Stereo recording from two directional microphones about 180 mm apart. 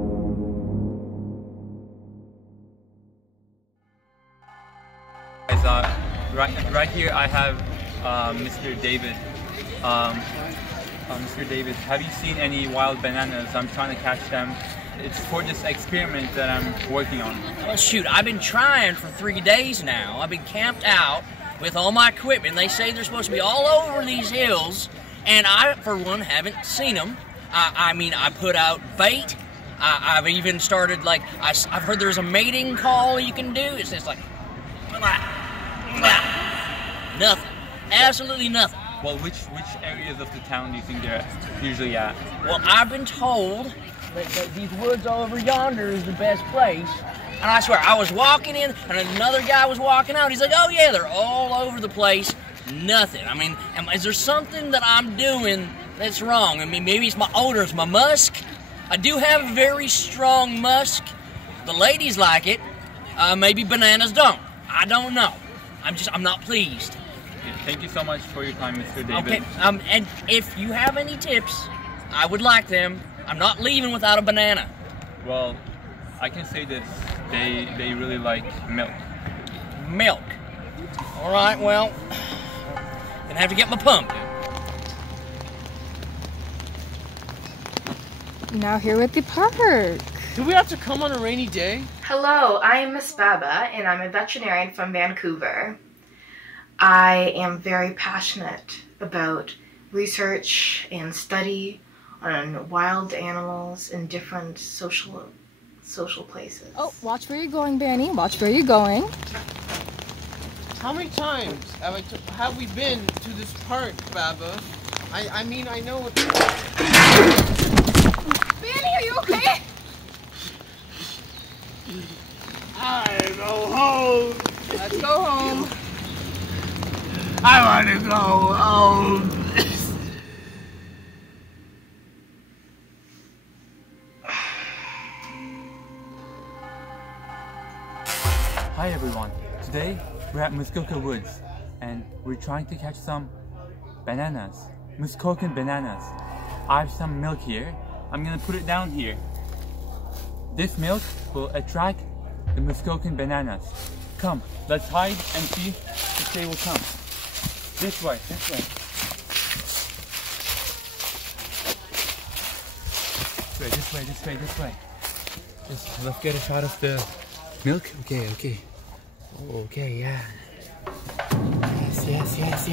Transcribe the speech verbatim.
Uh, right, right here I have uh, Mister David. Um, uh, Mister David, have you seen any wild bananas? I'm trying to catch them. It's for this experiment that I'm working on. Well, shoot, I've been trying for three days now. I've been camped out with all my equipment. They say they're supposed to be all over these hills, and I, for one, haven't seen them. I, I mean, I put out bait. I, I've even started, like, I, I've heard there's a mating call you can do. It's just like, nothing. Absolutely nothing. Well, which which areas of the town do you think they're usually at? Well, I've been told that, that these woods over yonder is the best place. And I swear, I was walking in, and another guy was walking out. He's like, oh, yeah, they're all over the place. Nothing. I mean, am, is there something that I'm doing that's wrong? I mean, maybe it's my odor, it's my musk. I do have a very strong musk. The ladies like it. Uh, maybe bananas don't. I don't know. I'm just, I'm not pleased. Yeah, thank you so much for your time, Mister David. Okay, um, and if you have any tips, I would like them. I'm not leaving without a banana. Well, I can say this. They, they really like milk. Milk? All right, well, I'm gonna have to get my pump. Now here at the park. Do we have to come on a rainy day? Hello, I am Miss Baba, and I'm a veterinarian from Vancouver. I am very passionate about research and study on wild animals in different social social places. Oh, watch where you're going, Benny. Watch where you're going. How many times have, I t have we been to this park, Baba? I, I mean, I know what... Benny, are you okay? I go home. Let's go home. I want to go home. Hi everyone. Today we're at Muskoka Woods and we're trying to catch some bananas. Muskokan bananas. I have some milk here. I'm gonna put it down here. This milk will attract the Muskokan bananas. Come, let's hide and see if they will come. This way, this way. This way, this way, this way, this way. Just let's get a shot of the milk. Okay, okay. Okay, yeah. Yes, yes, yes, yes.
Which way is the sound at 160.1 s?
Centre (ahead or behind).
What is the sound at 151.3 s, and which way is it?
Speech, 10° left (ahead or behind).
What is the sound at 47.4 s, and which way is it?
Speech, centre (ahead or behind).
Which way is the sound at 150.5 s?
10° left (ahead or behind).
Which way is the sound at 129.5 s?
10° right (ahead or behind).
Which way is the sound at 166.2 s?
65° left (ahead or behind).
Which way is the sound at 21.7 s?
Centre (ahead or behind).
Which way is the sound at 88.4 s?
15° left (ahead or behind).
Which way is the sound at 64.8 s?
5° left (ahead or behind).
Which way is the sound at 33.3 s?
Centre (ahead or behind).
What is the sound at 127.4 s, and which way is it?
Speech, 10° right (ahead or behind).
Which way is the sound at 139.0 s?
15° left (ahead or behind).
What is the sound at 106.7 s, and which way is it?
Speech, 25° left (ahead or behind).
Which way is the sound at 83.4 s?
Centre (ahead or behind).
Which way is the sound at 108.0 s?
20° left (ahead or behind).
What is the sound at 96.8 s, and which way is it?
Speech, 10° right (ahead or behind).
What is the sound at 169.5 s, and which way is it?
Speech, 65° left (ahead or behind).